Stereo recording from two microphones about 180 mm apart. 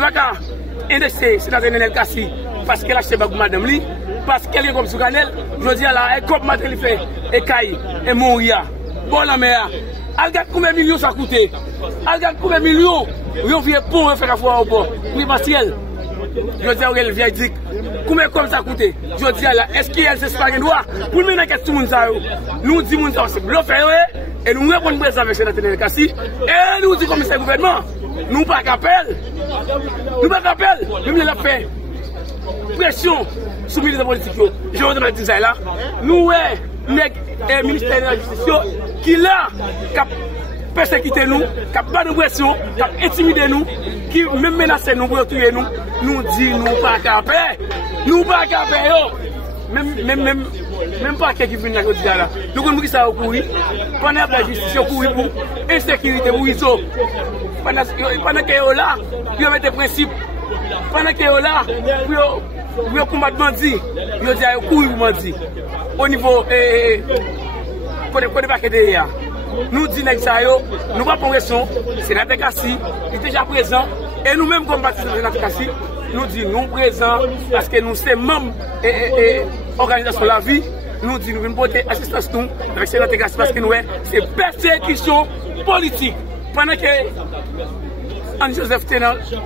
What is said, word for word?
Vaga, indexé, c'est dans un Kassi, parce qu'elle a acheté bagou madame li, parce qu'elle est comme sous canel, je dis à la, et comme madame fait, et Kaï, et Mouria. Bon la mère, elle regarde combien de millions ça coûte. Elle regarde combien de millions, ils viennent pour faire la fois au bord. Oui, Mastiel, je dis à elle vient dire, combien comme ça coûte. Je dis à la, est-ce qu'elle s'est pas un droit pour nous mettre tout le monde ça, nous disons ça, c'est bluff, et nous répondons à ça avec Sénateur Kassi, et nous disons comme c'est le gouvernement. Nous pas qu'appel, nous pas qu'appel, nous la fait pression sur le ministre politique. Je vous demande ça là. Nous, le ministère de la Justice, qui là, qui a persécuté nous, qui a pas de pression, qui a intimidé nous, qui même menacé nous pour tuer nous, nous dit nous pas qu'appel, nous pas qu'appel. Même, même, même, même pas qui vient à côté là. Nous avons dit ça au courir, pendant la justice, au courir pour insécurité, pour I S O. Pendant que vous là, vous avez des principes. Pendant que vous là, vous combattez bandits, vous avez courir bandits. Au niveau pour les paquets derrière. Nous disons que ça, nous ne pas pour pression, c'est la Kassi, il est déjà présent. Et nous-mêmes, comme bâtisseurs de la Kassi, nous disons nous présents parce que nous sommes membres et organisation de la vie. Nous disons nous venons porter assistance nous avec cette intégration parce que nous c'est persécution politique. Pendant que Anne Joseph Tenal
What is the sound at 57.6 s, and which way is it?
A man's voice, 15° left (ahead or behind).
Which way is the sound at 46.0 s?
15° left (ahead or behind).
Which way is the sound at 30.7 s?
15° left (ahead or behind).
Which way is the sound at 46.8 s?
20° left (ahead or behind).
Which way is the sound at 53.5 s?
45° right (ahead or behind).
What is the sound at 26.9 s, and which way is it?
A man's voice, 25° left (ahead or behind).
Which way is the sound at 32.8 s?
15° left (ahead or behind).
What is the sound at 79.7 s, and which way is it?
Speech, 10° left (ahead or behind).